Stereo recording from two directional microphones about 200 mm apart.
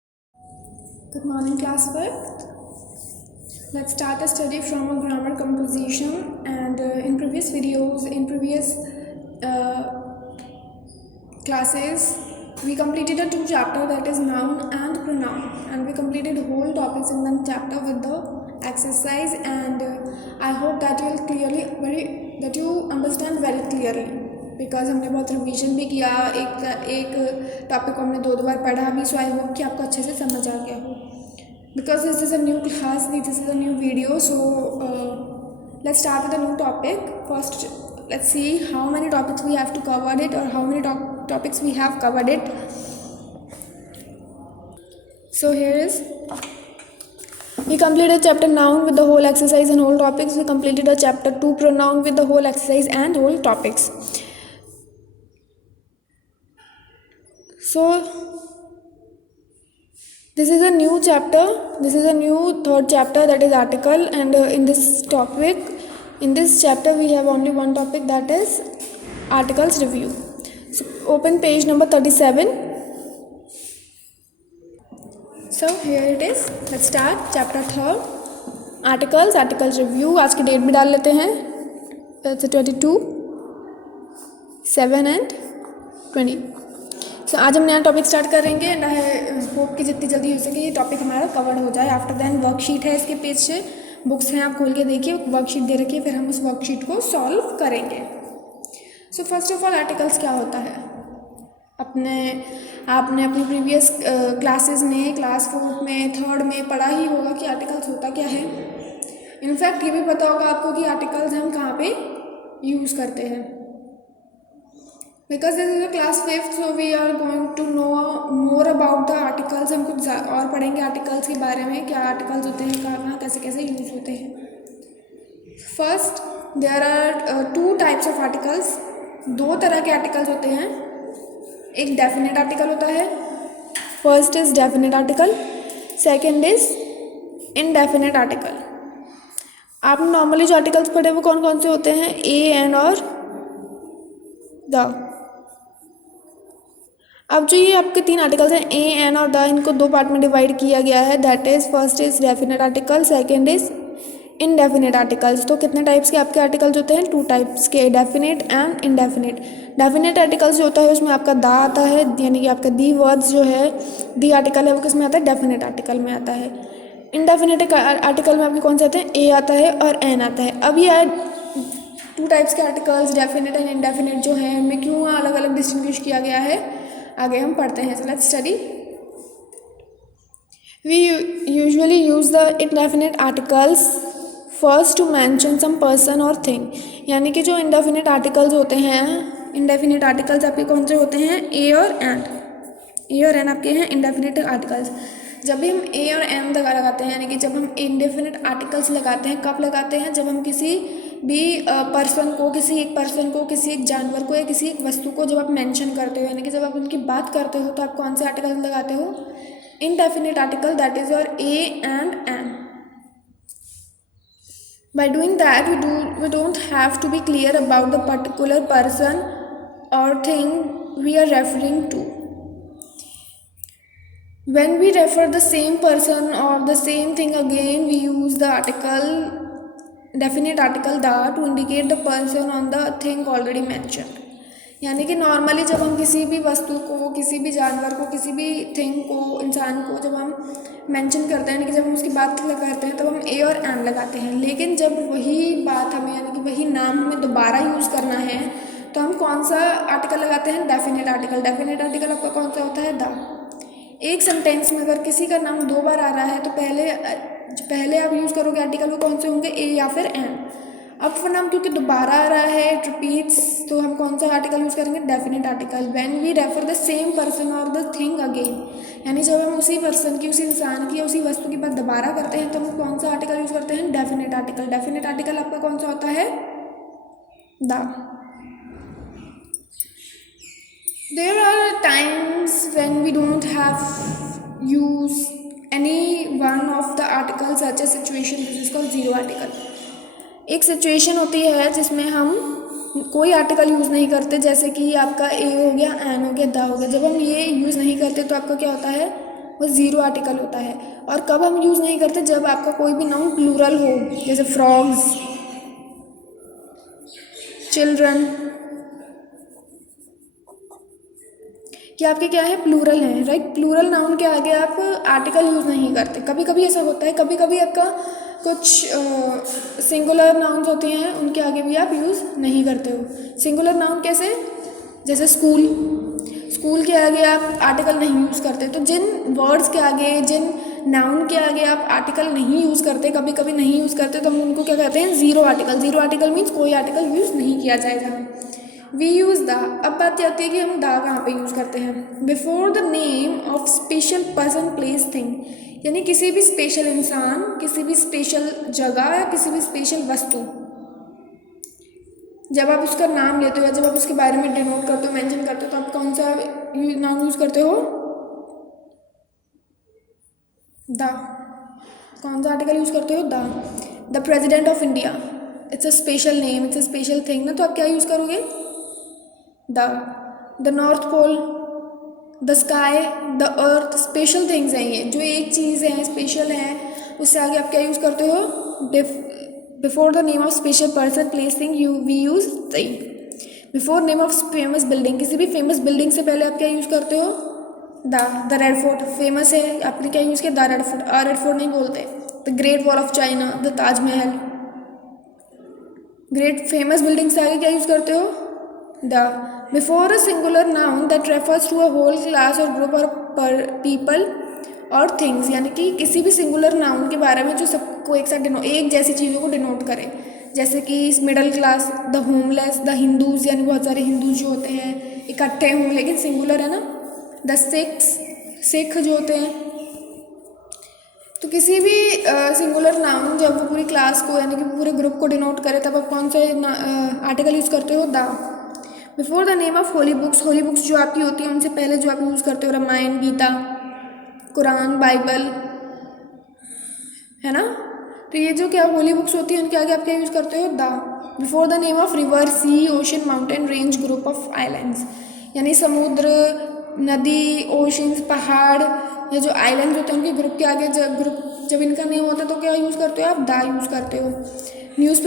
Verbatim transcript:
Good morning, class fifth. Let's start a study from a grammar composition. And uh, in previous videos, in previous uh, classes, we completed a two chapter, that is noun and pronoun, and we completed whole topics in that chapter with the exercise. And uh, I hope that you will clearly very that you understand very clearly. Because हमने बहुत revision भी किया, एक एक topic को हमने दो दो बार पढ़ा भी. सो आई होप कि आपको अच्छे से समझ आ गया हो. Because this is a new class, this is a new video. So let's start with a new topic. First let's see how many topics we have to cover it और how many topics we have covered it. So here is we completed chapter noun with the whole exercise and whole topics. We completed a chapter two pronoun with the whole exercise and whole topics. So this is a new chapter, this is a new third chapter, that is article. And uh, in this topic, in this chapter we have only one topic, that is articles review. So open page number thirty-seven. So here it is. Let's start chapter third, articles, articles review. आज की date भी डाल लेते हैं. That's twenty-two, seven and twenty. So so, आज हम नया topic start करेंगे. एंड आई होप कि जितनी जल्दी हो सके ये टॉपिक हमारा कवर हो जाए. आफ्टर दैन वर्कशीट है इसके पेज से, बुक्स हैं, आप खोल के देखिए, वर्कशीट दे रखी है, फिर हम उस वर्कशीट को सॉल्व करेंगे. So first of all articles क्या होता है. अपने आपने अपनी प्रीवियस क्लासेस में, क्लास फोर्थ में, थर्ड में पढ़ा ही होगा कि आर्टिकल्स होता क्या है. इनफैक्ट ये भी पता होगा आपको कि आर्टिकल्स हम कहाँ पे यूज़ करते हैं. Because this is a class fifth, so we are going to know more about the articles. हम कुछ और पढ़ेंगे आर्टिकल्स के बारे में, क्या आर्टिकल्स होते हैं, कहाँ कैसे कैसे यूज़ होते हैं. First there are two types of articles. दो तरह के आर्टिकल्स होते हैं. एक डेफिनेट आर्टिकल होता है. First is definite article, second is indefinite article. आपने नॉर्मली जो आर्टिकल्स पढ़े वो कौन कौन से होते हैं. ए, एंड और द. अब जो ये आपके तीन आर्टिकल्स हैं, ए, एन और द, इनको दो पार्ट में डिवाइड किया गया है. That is first is definite article, second is indefinite articles. तो कितने टाइप्स के आपके आर्टिकल्स होते हैं. टू टाइप्स के, definite and indefinite. Definite articles जो होता है उसमें आपका द आता है, यानी कि आपका दी वर्ड्स जो है, दी आर्टिकल है, वो किस में आता है, डेफिनेट आर्टिकल में आता है. इनडेफिनेट आर्टिकल में आपके कौन से आते हैं, ए आता है और एन आता है. अब ये टू टाइप्स के आर्टिकल्स डेफिनेट एंड इनडेफिनेट जो हैं, इनमें क्यों अलग अलग डिस्टिंग्विश किया गया है, आगे हम पढ़ते हैं. So let's study. We usually use the indefinite articles first to mention some person और थिंग. यानी कि जो इनडेफिनेट आर्टिकल्स होते हैं, इनडेफिनेट आर्टिकल्स आपके कौन से होते हैं, ए और एन. ए और एन आपके हैं इनडेफिनेट आर्टिकल्स. जब भी हम ए और एन लगाते हैं, यानी कि जब हम इनडेफिनेट आर्टिकल्स लगाते हैं, कब लगाते हैं, जब हम किसी भी पर्सन को, किसी एक पर्सन को, किसी एक जानवर को या किसी एक वस्तु को जब आप मेंशन करते हो, यानी कि जब आप उनकी बात करते हो, तो आप कौन से आर्टिकल लगाते हो, indefinite article, that is your A and N. By doing that, we do we don't have to be clear about the particular person or thing we are referring to. When we refer the same person or the same thing again, we use the article definite article the to indicate the person on the thing already mentioned। यानी कि normally जब हम किसी भी वस्तु को, किसी भी जानवर को, किसी भी थिंग को, इंसान को जब हम मेंशन करते हैं, यानी कि जब हम उसकी बात करते हैं तब हम ए और एन लगाते हैं। लेकिन जब वही बात हमें, यानी कि वही नाम हमें दोबारा यूज़ करना है तो हम कौन सा आर्टिकल लगाते हैं? Definite article. डेफिनेट आर्टिकल आपका कौन सा होता है? द। एक सेंटेंस में अगर किसी का नाम दो बार आ रहा है तो पहले पहले आप यूज़ करोगे आर्टिकल वो कौन से होंगे? ए या फिर एन। अब वो नाम क्योंकि दोबारा आ रहा है, इट रिपीट्स, तो हम कौन सा आर्टिकल यूज़ करेंगे? Definite article. When we refer the same person और द थिंग अगेन, यानी जब हम उसी पर्सन की, उसी इंसान की, उसी वस्तु की बात दोबारा करते हैं तो हम कौन सा आर्टिकल यूज़ करते हैं? Definite article. डेफिनेट आर्टिकल आपका कौन सा होता है? The. There are times when we don't have use any one of the article such A situation, this is called zero article. एक सिचुएशन होती है जिसमें हम कोई आर्टिकल यूज़ नहीं करते, जैसे कि आपका ए हो गया, एन हो गया, द हो गया। जब हम ये यूज़ नहीं करते तो आपका क्या होता है? वो ज़ीरो आर्टिकल होता है। और कब हम यूज़ नहीं करते? जब आपका कोई भी नाउन प्लूरल हो, जैसे फ्रॉग्स, चिल्ड्रन, कि आपके क्या है? प्लूरल हैं, राइट। प्लूरल नाउन के आगे आप आर्टिकल यूज़ नहीं करते। कभी कभी ऐसा होता है, कभी कभी आपका कुछ सिंगुलर नाउन्स होती हैं उनके आगे भी आप यूज़ नहीं करते हो। सिंगुलर नाउन कैसे? जैसे स्कूल, स्कूल के आगे आप आर्टिकल नहीं यूज़ करते। तो जिन वर्ड्स के आगे, जिन नाउन के आगे आप आर्टिकल नहीं यूज़ करते, कभी कभी नहीं यूज़ करते, तो हम उनको क्या कहते हैं? Zero article. Zero article means कोई आर्टिकल यूज़ नहीं किया जाएगा। We use the. अब बात आती है कि हम द कहाँ पे यूज़ करते हैं? Before the name of special person, place, thing, यानी किसी भी स्पेशल इंसान, किसी भी स्पेशल जगह या किसी भी स्पेशल वस्तु, जब आप उसका नाम लेते हो या जब आप उसके बारे में डिनोट करते हो, मेंशन करते हो, तो आप कौन सा नाम यूज़ करते हो? द। कौन सा आर्टिकल यूज़ करते हो? The. The president of India, it's a special name, it's a special thing ना, तो आप क्या यूज़ करोगे? The. The north pole, the sky, the earth, special things हैं ये, जो एक चीज़ है, स्पेशल है, उससे आगे आप क्या यूज़ करते हो? Before the name of special person, place, thing, you we use the. Before name of famous building, किसी भी फेमस बिल्डिंग से पहले आप क्या यूज़ करते हो? The. The red fort famous है, आपने क्या यूज़ किया? The red fort. Uh red fort नहीं बोलते। The great wall of China, the Taj Mahal, great famous building से आगे क्या यूज़ करते हो? The. Before a singular noun that refers to a whole class और ग्रुप और पर पीपल और थिंग्स, यानी कि किसी भी सिंगुलर नाउन के बारे में जो सबको एक साथ डिनोट, एक जैसी चीज़ों को डिनोट करे, जैसे कि middle class, the homeless, the Hindus, यानी बहुत सारे हिंदूज जो होते हैं इकट्ठे हों लेकिन सिंगुलर है ना। द सिख्स, सिख जो होते हैं। तो किसी भी सिंगुलर uh, नाउन जब वो पूरी क्लास को, यानी कि पूरे ग्रुप को डिनोट करे, तब आप कौन सा आर्टिकल यूज़ करते हो? The. Before the name of holy books, holy books जो आपकी होती हैं उनसे पहले जो आप यूज़ करते हो? रामायण, गीता, कुरान, बाइबल, है ना। तो ये जो क्या होली बुक्स होती हैं उनके आगे आप क्या यूज़ करते हो? The. Before the name of river, C, ocean, mountain, range, group of islands, यानी समुद्र, नदी, ओशंस, पहाड़, या जो आइलैंड होते हैं उनके ग्रुप के आगे जब ग्रुप जब इनका नेम होता है तो क्या यूज़ करते हो आप? द यूज़ करते हो। न्यूज़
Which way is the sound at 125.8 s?
45° left (ahead or behind).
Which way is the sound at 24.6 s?
45° left (ahead or behind).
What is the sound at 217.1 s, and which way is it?
A woman's voice, 45° left (ahead or behind).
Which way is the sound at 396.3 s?
40° left (ahead or behind).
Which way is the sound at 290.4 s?
40° left (ahead or behind).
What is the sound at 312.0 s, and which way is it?
A woman's voice, 40° left (ahead or behind).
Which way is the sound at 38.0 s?
50° left (ahead or behind).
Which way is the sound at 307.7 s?
40° left (ahead or behind).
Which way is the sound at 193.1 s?
50° left (ahead or behind).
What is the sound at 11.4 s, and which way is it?
A woman's voice, 45° left (ahead or behind).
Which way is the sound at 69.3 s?
30° left (ahead or behind).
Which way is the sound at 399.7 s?
40° left (ahead or behind).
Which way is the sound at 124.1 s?
45° left (ahead or behind).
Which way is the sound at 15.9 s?
45° left (ahead or behind).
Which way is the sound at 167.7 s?
30° left (ahead or behind).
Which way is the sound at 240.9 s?
45° left (ahead or behind).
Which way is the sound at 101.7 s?
40° left (ahead or behind).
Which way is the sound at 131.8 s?
45° left (ahead or behind).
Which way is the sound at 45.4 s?
40° left (ahead or behind).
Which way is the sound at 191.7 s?
50° left (ahead or behind).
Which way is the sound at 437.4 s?
40° left (ahead or behind).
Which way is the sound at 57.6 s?
30° left (ahead or behind).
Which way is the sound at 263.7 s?
40° left (ahead or behind).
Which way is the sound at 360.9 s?
45° left (ahead or behind).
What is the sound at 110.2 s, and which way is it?
A woman's voice, 45° left (ahead or behind).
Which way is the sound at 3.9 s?
45° left (ahead or behind).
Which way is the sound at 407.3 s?
40° left (ahead or behind).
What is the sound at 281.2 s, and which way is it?
A woman's voice, 45° left (ahead or behind).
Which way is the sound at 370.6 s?
45° left (ahead or behind).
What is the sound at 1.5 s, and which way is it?
A woman's voice, 45° left (ahead or behind).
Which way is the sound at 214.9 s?
45° left (ahead or behind).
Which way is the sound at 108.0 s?
45° left (ahead or behind).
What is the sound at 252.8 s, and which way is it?
A woman's voice, 40° left (ahead or behind).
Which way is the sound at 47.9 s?
30° left (ahead or behind).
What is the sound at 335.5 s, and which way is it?
A woman's voice, 40° left (ahead or behind).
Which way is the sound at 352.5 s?
45° left (ahead or behind).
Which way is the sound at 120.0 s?
45° left (ahead or behind).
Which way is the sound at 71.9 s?
30° left (ahead or behind).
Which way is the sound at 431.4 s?
50° left (ahead or behind).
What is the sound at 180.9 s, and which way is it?
A woman's voice, 30° left (ahead or behind).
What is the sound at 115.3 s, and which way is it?
A woman's voice, 45° left (ahead or behind).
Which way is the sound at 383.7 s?
40° left (ahead or behind).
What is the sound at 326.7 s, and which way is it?
A woman's voice, 40° left (ahead or behind).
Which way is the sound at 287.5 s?
45° left (ahead or behind).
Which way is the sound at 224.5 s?
40° left (ahead or behind).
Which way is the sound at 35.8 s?
45° left (ahead or behind).